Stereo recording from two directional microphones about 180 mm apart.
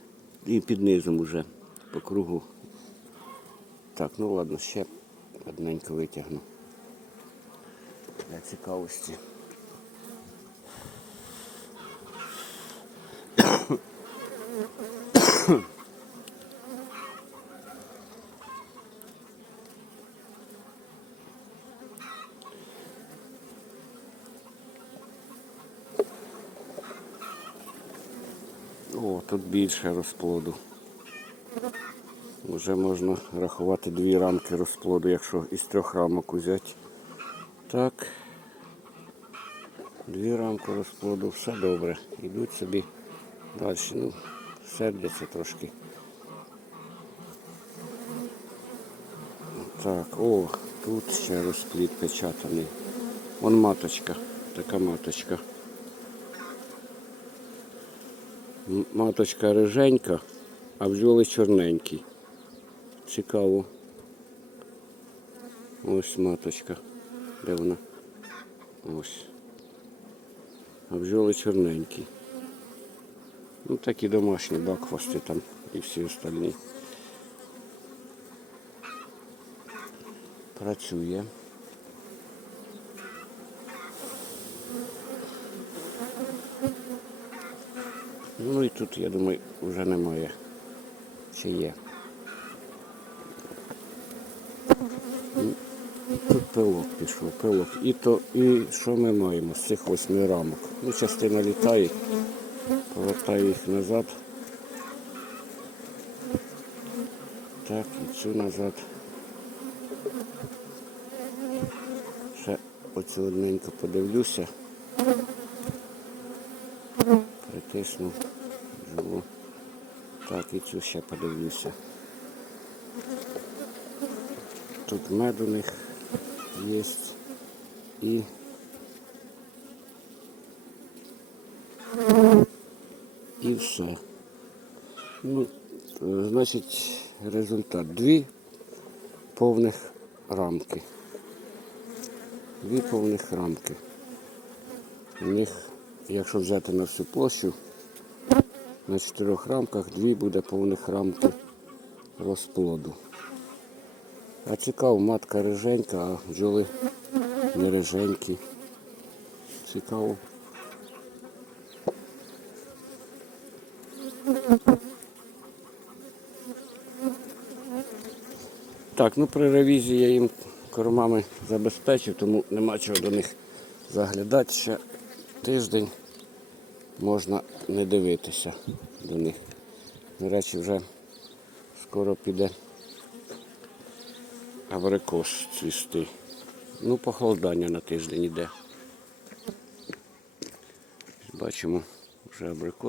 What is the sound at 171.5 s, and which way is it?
Speech, 10° right (ahead or behind).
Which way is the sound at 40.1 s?
10° right (ahead or behind).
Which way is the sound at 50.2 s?
5° right (ahead or behind).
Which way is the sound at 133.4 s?
25° right (ahead or behind).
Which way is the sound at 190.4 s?
60° left (ahead or behind).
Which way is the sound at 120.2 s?
10° right (ahead or behind).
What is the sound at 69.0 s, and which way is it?
Bee, 5° right (ahead or behind).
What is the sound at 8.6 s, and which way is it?
Speech, 20° left (ahead or behind).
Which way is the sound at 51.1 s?
15° right (ahead or behind).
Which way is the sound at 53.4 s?
10° right (ahead or behind).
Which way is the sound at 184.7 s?
5° right (ahead or behind).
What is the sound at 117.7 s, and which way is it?
Speech, 15° right (ahead or behind).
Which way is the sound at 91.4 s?
15° right (ahead or behind).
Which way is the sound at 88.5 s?
15° right (ahead or behind).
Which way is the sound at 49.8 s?
15° right (ahead or behind).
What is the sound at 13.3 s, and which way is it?
Cough, 10° left (ahead or behind).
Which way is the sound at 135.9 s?
20° right (ahead or behind).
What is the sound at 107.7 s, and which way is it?
Speech, 10° right (ahead or behind).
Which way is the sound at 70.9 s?
10° right (ahead or behind).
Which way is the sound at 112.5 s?
15° right (ahead or behind).